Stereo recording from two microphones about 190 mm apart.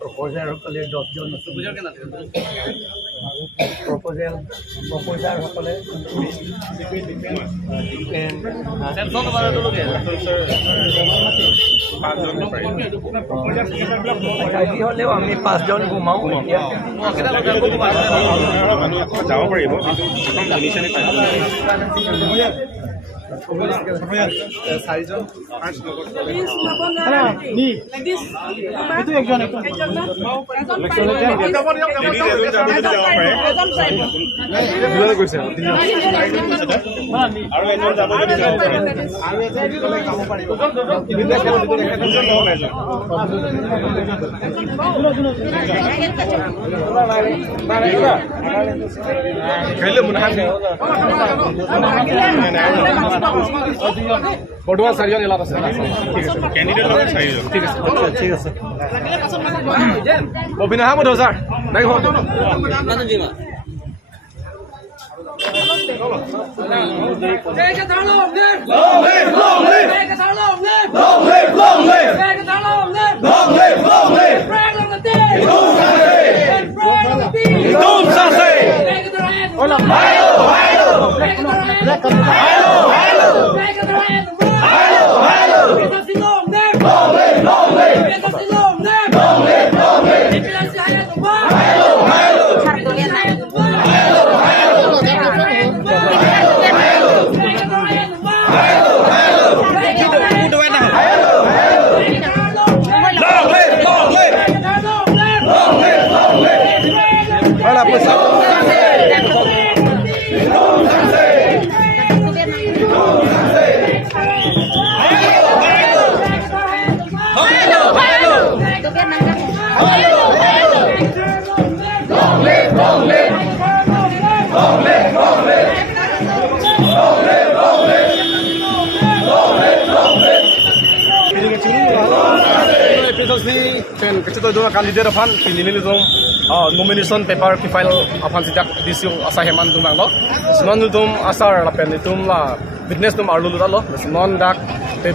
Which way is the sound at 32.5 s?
50° left (ahead or behind).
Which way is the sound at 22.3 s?
60° right (ahead or behind).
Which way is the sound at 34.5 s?
20° left (ahead or behind).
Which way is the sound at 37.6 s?
30° left (ahead or behind).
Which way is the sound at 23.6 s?
60° right (ahead or behind).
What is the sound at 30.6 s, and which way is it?
Speech, 30° left (ahead or behind).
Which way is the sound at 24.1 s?
40° right (ahead or behind).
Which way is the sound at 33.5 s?
35° left (ahead or behind).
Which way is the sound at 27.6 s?
10° right (ahead or behind).